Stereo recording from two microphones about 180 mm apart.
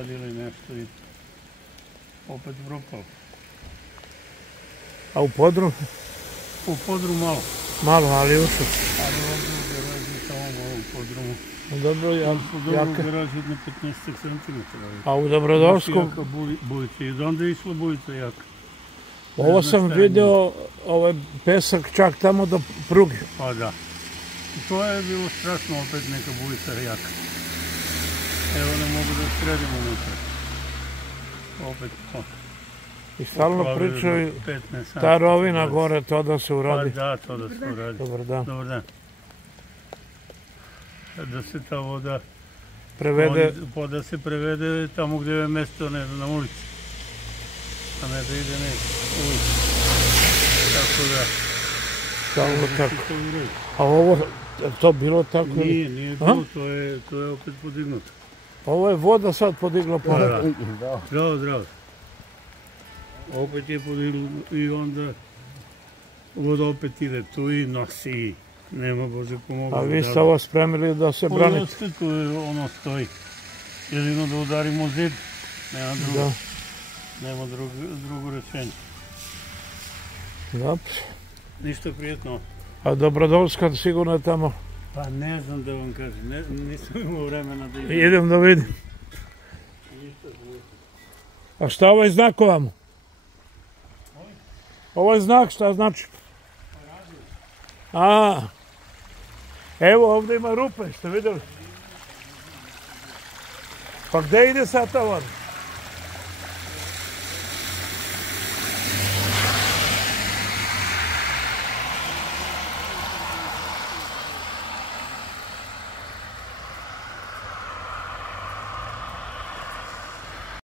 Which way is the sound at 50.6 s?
75° right (ahead or behind).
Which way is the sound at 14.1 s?
55° left (ahead or behind).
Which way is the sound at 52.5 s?
70° right (ahead or behind).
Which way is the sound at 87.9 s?
10° right (ahead or behind).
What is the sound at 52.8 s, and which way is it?
Speech, 50° right (ahead or behind).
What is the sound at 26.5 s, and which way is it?
Vehicle, 60° right (ahead or behind).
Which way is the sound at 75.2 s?
60° right (ahead or behind).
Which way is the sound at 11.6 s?
40° right (ahead or behind).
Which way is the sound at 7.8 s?
20° right (ahead or behind).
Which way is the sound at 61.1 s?
85° right.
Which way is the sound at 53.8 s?
20° right (ahead or behind).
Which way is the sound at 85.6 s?
55° left (ahead or behind).